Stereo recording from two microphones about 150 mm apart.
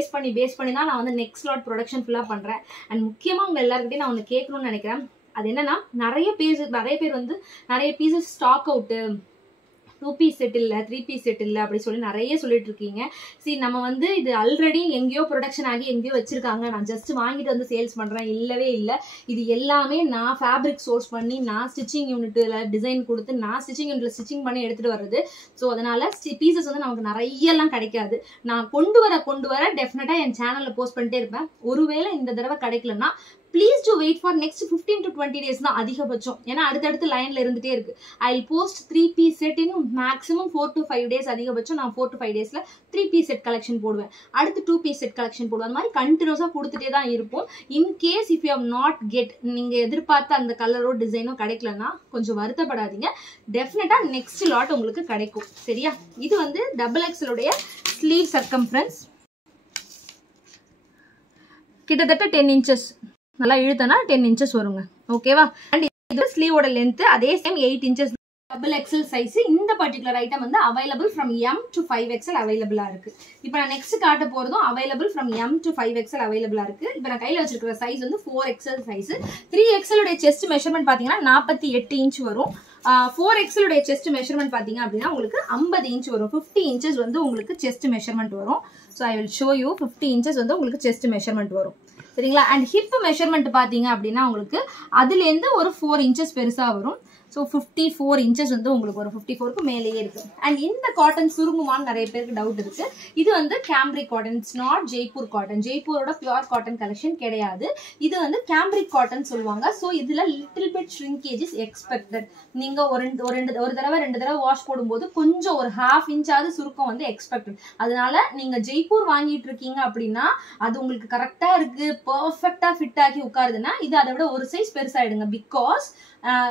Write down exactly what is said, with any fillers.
பண்ணி பேஸ் பண்ணி தான் நான் வந்து நெக்ஸ்ட் லாட் ப்ரொடக்ஷன் ஃபுல்லாக பண்ணுறேன். அண்ட் முக்கியமாக உங்கள் எல்லாருக்கிட்டையும் நான் ஒன்று கேட்கணும்னு நினைக்கிறேன். அது என்னன்னா, நிறைய பேர் நிறைய பேர் வந்து நிறைய pieces stock out, two piece set இல்லை, த்ரீ பீஸ் செட் இல்லை அப்படி சொல்லி நிறைய சொல்லிட்டு இருக்கீங்க. சரி, நம்ம வந்து இது ஆல்ரெடி எங்கேயோ ப்ரொடக்ஷன் ஆகி எங்கேயோ வச்சிருக்காங்க, நான் ஜஸ்ட் வாங்கிட்டு வந்து சேல்ஸ் பண்ணுறேன். இல்லவே இல்லை, இது எல்லாமே நான் ஃபேப்ரிக் சோர்ஸ் பண்ணி நான் ஸ்டிச்சிங் யூனிட்டில் டிசைன் கொடுத்து நான் ஸ்டிச்சிங் யூனிட்டில் ஸ்டிச்சிங் பண்ணி எடுத்துகிட்டு வர்றது. ஸோ அதனால் பீசஸ் வந்து நமக்கு நிறையெல்லாம் கிடைக்காது. நான் கொண்டு வர கொண்டு வர டெஃபினட்டாக என் சேனலில் போஸ்ட் பண்ணிட்டே இருப்பேன். ஒருவேளை இந்த தடவை கிடைக்கலன்னா please to wait for next fifteen to twenty days தான் அதிகபட்சம். ஏன்னா அடுத்தடுத்து லைனில் இருந்துகிட்டே இருக்குது. I will post three piece set இன்னும் maximum four to five days அதிகபட்சம். நான் ஃபோர் டு ஃபைவ் டேஸில் த்ரீ பீஸ் செட் கலெக்ஷன் போடுவேன், அடுத்து டூ பீஸ் செட் கலெக்ஷன் போடுவேன். அந்த மாதிரி கண்டினியூஸாக கொடுத்துட்டே தான் இருப்போம். In case if you have not get, நீங்கள் எதிர்பார்த்த அந்த கலரோ டிசைனோ கிடைக்கலன்னா கொஞ்சம் வருத்தப்படாதீங்க. டெஃபினட்டாக நெக்ஸ்ட் லாட் உங்களுக்கு கிடைக்கும். சரியா? இது வந்து டபுள் எக்ஸலுடைய ஸ்லீவ் சர்க்கம்ஃபரன்ஸ் கிட்டத்தட்ட டென் இன்ச்சஸ். நல்லா இழுத்தனா டென் இன்ச்சஸ் வருங்க. ஓகேவா? அண்ட் இது ஸ்லீவோட லென்த் அதே same eight inches. Double XL size. இந்த பர்டிகுலர் ஐட்டம் வந்து available from M to five XL அவைலபிளா இருக்கு. இப்போ நான் நெக்ஸ்ட் காட்ட போறதும் available from M to five XL அவைலபிளா இருக்கு. இப்போ நான் கையில வச்சிருக்கிற சைஸ் வந்து four XL size. Three எக்ஸலுடைய chest measurement பாத்தீங்கன்னா நாற்பத்தி எட்டு இன்ச் வரும். ஃபோர் எக்ஸலுடைய செஸ்ட் மெஷர்மெண்ட் பாத்தீங்க அப்படின்னா உங்களுக்கு ஐம்பது இன்ச் வரும். ஃபிஃப்டி இன்ச்சஸ் வந்து உங்களுக்கு செஸ்ட் மெஷர்மெண்ட் வரும். So I will show you. Fifty inches வந்து உங்களுக்கு செஸ்ட் மெஷர்மெண்ட் வரும். சரிங்களா? அண்ட் ஹிப் மெஷர்மெண்ட் பாத்தீங்க அப்படின்னா உங்களுக்கு அதுல இருந்து ஒரு ஃபோர் இன்ச்சஸ் பெருசா வரும். ஸோ ஃபிஃப்டி ஃபோர் இன்ச்சஸ் வந்து உங்களுக்கு ஒரு ஃபிஃப்டி ஃபோருக்கு மேலேயே இருக்கு. அண்ட் இந்த காட்டன் சுருங்குமான்னு நிறைய பேருக்கு டவுட் இருக்கு. இது வந்து cambric cotton, it's not Jaipur cotton. ஜெய்ப்பூரோட pure cotton collection கிடையாது. இது வந்து கேம்ப்ரிக் காட்டன் சொல்லுவாங்க. ஸோ இதுல லிட்டில் பிட் ஷ்ரிங்கேஜஸ் எக்ஸ்பெக்டட். நீங்க ஒரு ஒரு ரெண்டு ஒரு தடவை ரெண்டு தடவை வாஷ் போடும்போது கொஞ்சம் ஒரு ஹாஃப் இன்ச்சாவது சுருக்கம் வந்து எக்ஸ்பெக்டட். அதனால நீங்க ஜெய்ப்பூர் வாங்கிட்டு இருக்கீங்க அப்படின்னா அது உங்களுக்கு கரெக்டா இருக்கு, பர்ஃபெக்டா ஃபிட் ஆகி உட்காருதுன்னா இது அதை விட ஒரு சைஸ் பெருசாயிடுங்க. பிகாஸ்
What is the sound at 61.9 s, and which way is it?
A woman's voice, 15° right (ahead or behind).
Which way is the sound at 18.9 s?
25° left (ahead or behind).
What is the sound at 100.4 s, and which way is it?
Speech, centre (ahead or behind).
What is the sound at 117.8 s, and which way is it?
A woman's voice, centre (ahead or behind).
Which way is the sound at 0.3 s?
5° left (ahead or behind).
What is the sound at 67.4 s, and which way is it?
A woman's voice, centre (ahead or behind).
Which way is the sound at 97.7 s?
35° left (ahead or behind).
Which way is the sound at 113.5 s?
5° right (ahead or behind).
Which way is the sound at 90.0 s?
20° left (ahead or behind).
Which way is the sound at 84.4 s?
Centre (ahead or behind).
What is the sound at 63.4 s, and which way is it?
A woman's voice, 20° right (ahead or behind).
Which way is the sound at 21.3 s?
5° left (ahead or behind).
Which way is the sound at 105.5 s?
Centre (ahead or behind).